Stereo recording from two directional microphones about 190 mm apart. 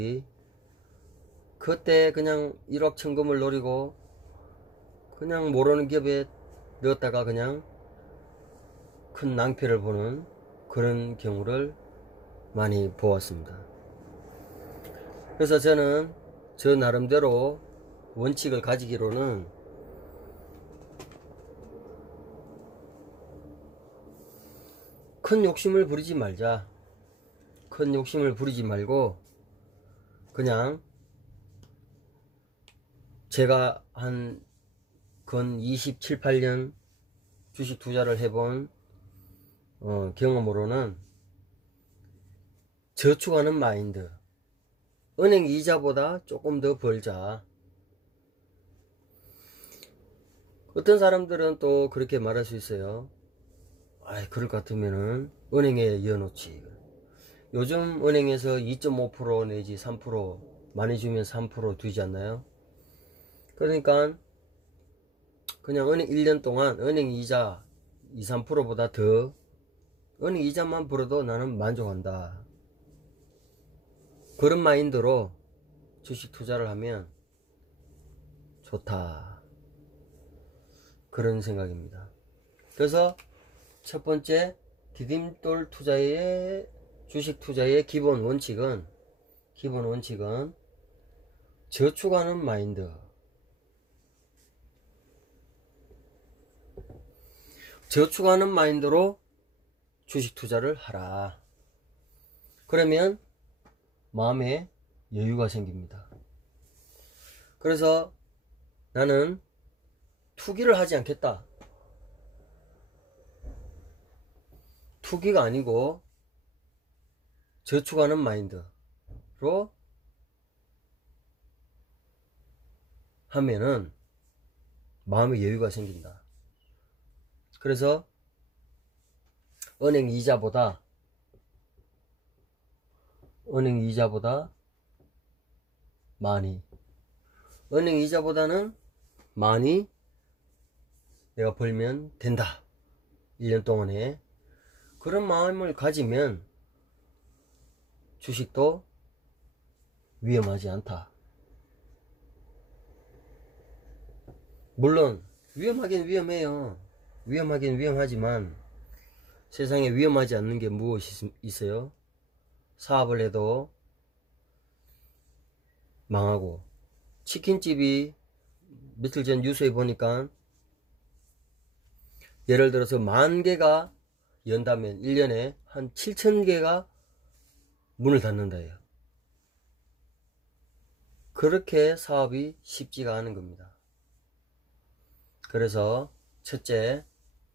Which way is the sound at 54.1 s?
60° right (ahead or behind).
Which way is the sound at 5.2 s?
55° right (ahead or behind).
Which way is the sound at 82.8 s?
60° right (ahead or behind).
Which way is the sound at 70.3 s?
60° right (ahead or behind).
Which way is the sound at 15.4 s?
60° right (ahead or behind).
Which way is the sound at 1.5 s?
60° right (ahead or behind).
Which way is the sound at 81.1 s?
60° right (ahead or behind).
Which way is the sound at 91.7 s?
45° right (ahead or behind).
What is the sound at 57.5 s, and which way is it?
Speech, 55° right (ahead or behind).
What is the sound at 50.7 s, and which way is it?
Speech, 55° right (ahead or behind).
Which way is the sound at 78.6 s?
55° right (ahead or behind).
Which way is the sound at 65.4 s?
55° right (ahead or behind).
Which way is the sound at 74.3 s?
60° right (ahead or behind).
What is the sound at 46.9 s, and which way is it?
Speech, 60° right (ahead or behind).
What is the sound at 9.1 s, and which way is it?
Speech, 60° right (ahead or behind).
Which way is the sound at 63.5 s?
55° right (ahead or behind).